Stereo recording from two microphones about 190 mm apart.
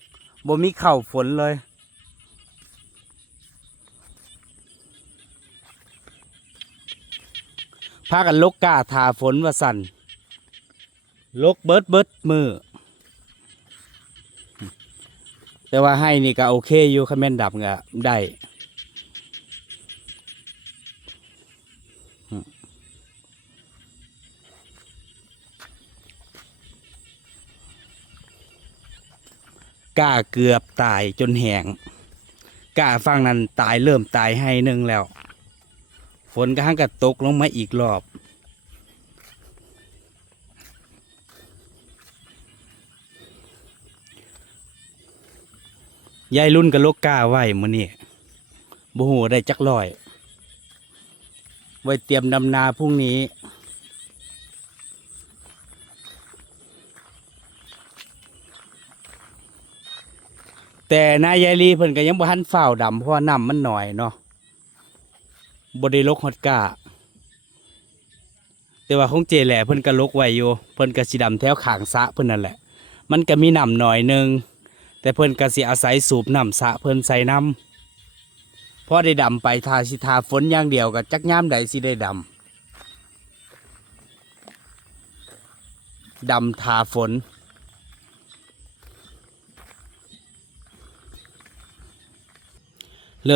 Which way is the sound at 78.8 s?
35° right (ahead or behind).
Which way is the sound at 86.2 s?
25° right (ahead or behind).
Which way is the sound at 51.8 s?
20° right (ahead or behind).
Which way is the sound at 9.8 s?
55° right (ahead or behind).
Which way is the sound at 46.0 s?
35° right (ahead or behind).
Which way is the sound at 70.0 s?
45° right (ahead or behind).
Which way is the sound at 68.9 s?
35° right (ahead or behind).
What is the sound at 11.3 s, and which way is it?
Speech, 40° right (ahead or behind).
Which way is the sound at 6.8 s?
60° right (ahead or behind).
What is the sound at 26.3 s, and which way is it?
Music, 10° right (ahead or behind).